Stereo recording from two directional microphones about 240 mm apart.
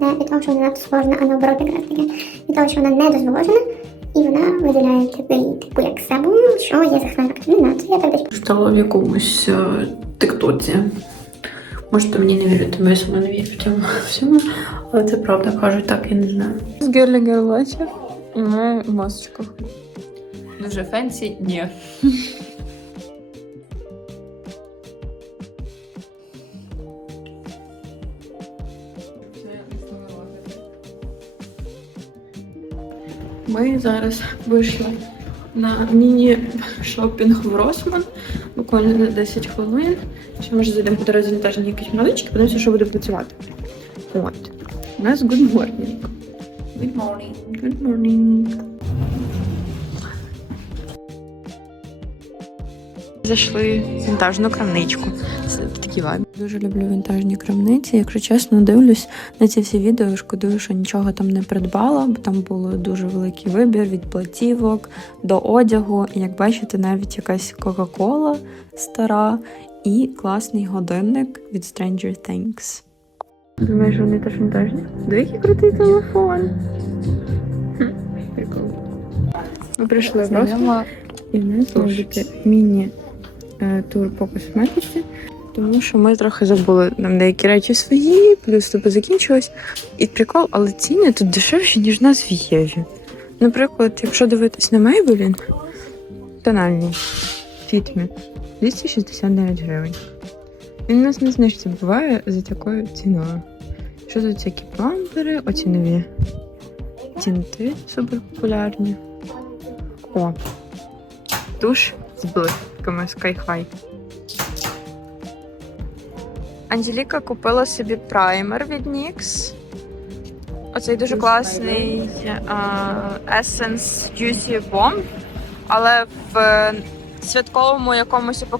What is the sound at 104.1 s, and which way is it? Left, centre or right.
Speech, centre.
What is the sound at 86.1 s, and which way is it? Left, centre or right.
Speech, left.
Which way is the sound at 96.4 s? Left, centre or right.
Centre.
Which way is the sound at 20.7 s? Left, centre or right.
Centre.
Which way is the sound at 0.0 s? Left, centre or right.
Centre.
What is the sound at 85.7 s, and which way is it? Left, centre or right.
Speech, left.